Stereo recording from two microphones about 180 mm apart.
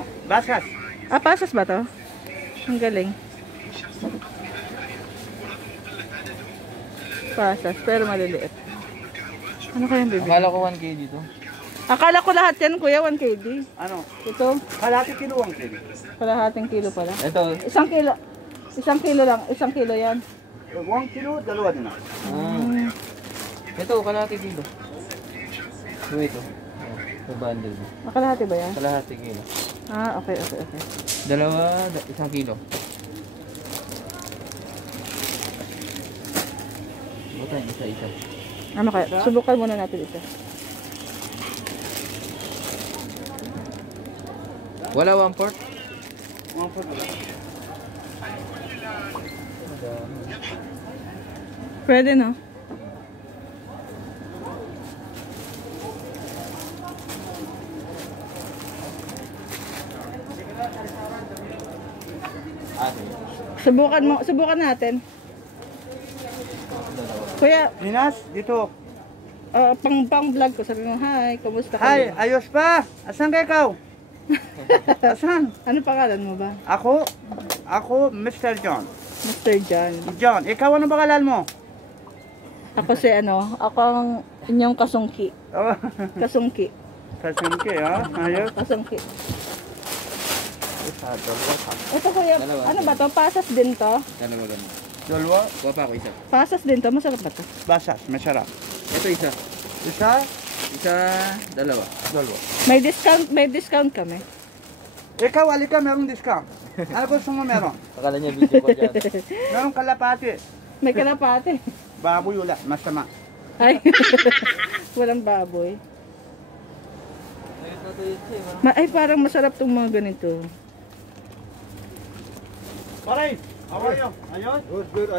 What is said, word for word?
Pasas. Ah, pasas ba to? Ang galing. Pasas, pero maliliit. Ano kayang bibili? Akala ko one K D dito. Akala ko lahat yan, kuya, one K D. Ano? Ito? Kalahating kilo, one K D. Kalahating kilo pala. Ito? Isang kilo. Isang kilo lang. Isang kilo yan. one kilo, dalawa din na. Ah. Ito, kalahating kilo. So, ito. Ito bundle. Ah, kalahati ba yan? Kalahating kilo. Ah, okay, okay, okay. Dalawa, isang kilo. Subukan isa-isa. Ano kaya? Subukan muna natin ito. Wala one port? One port wala. Pwede no? Subukan mo, subukan natin. Kuya, Minas, dito. Uh, pang pang vlog ko, sabi mo, hi, kumusta ka? Hi, ayos pa. Asan ka ikaw? Asan? Ano pangalan mo ba? Ako, ako, Mister John. Mister John. John, ikaw ano pangalan mo? Ako si ano, ako ang inyong kasungki. Oh. Kasungki. Kasungki, ha? Ayos. Kasungki. Ito kuya, dalawa. Ano ba to? Pasas din to? Dalawa lang. Dalawa? Kuha pa ako isa. Pasas din to? Masarap ba to? Pasas, masarap. Ito isa. Isa? Isa, dalawa. Dalawa. May discount, may discount kami. Ikaw, alika, merong discount. Ano gusto mo meron? Akala niya video ko dyan. Merong kalapati. May kalapati. Baboy ulit, masama. Ay, walang baboy. Ay, parang masarap itong mga ganito. Pare, how are you? Ayos? Good, good.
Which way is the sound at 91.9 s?
35° left (ahead or behind).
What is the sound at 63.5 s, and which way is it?
Speech, 50° left (ahead or behind).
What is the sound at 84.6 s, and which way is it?
Speech, 25° left (ahead or behind).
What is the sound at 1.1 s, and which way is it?
Speech, 5° right (ahead or behind).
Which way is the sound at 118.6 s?
55° left (ahead or behind).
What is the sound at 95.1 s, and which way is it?
Speech, 70° right (ahead or behind).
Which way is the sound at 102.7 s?
55° left (ahead or behind).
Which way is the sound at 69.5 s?
60° left (ahead or behind).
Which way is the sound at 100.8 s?
65° right (ahead or behind).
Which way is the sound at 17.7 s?
25° left (ahead or behind).